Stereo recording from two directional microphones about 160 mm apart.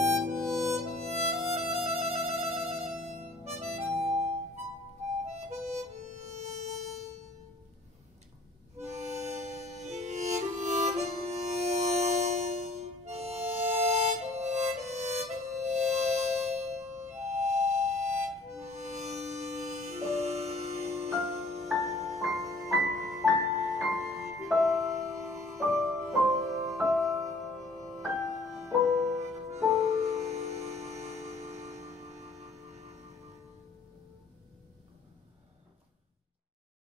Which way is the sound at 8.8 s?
45° right (ahead or behind).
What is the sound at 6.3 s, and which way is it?
Music, 45° right (ahead or behind).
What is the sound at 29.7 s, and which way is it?
Music, 40° right (ahead or behind).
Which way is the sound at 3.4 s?
40° right (ahead or behind).